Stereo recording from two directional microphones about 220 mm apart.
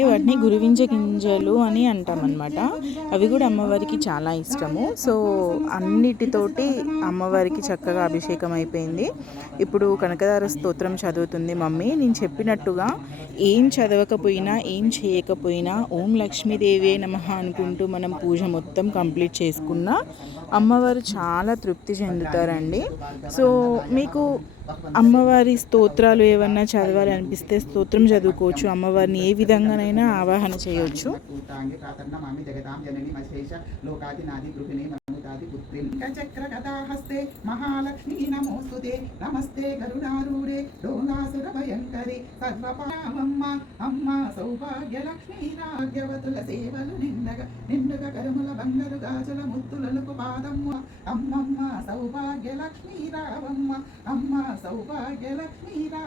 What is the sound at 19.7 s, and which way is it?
Speech, 20° left (ahead or behind).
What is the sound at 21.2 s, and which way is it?
A woman's voice, 10° left (ahead or behind).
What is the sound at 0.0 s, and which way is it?
Speech, 35° left (ahead or behind).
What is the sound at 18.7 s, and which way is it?
Speech, 30° left (ahead or behind).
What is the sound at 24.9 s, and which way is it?
Speech, 20° left (ahead or behind).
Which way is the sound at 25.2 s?
40° left (ahead or behind).